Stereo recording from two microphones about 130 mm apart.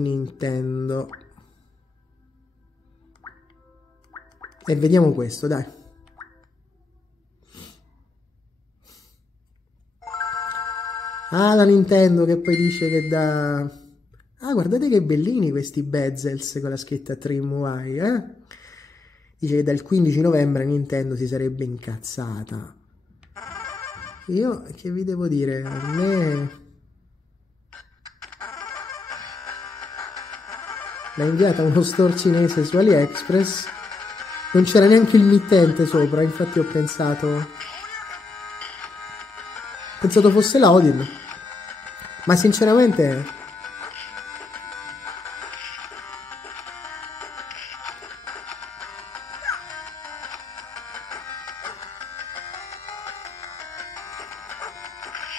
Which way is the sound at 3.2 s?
20° left (ahead or behind).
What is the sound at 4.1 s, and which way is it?
Speech, 30° left (ahead or behind).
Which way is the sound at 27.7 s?
5° left (ahead or behind).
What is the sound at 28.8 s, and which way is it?
Music, 20° left (ahead or behind).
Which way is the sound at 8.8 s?
25° left (ahead or behind).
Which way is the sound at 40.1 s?
40° left (ahead or behind).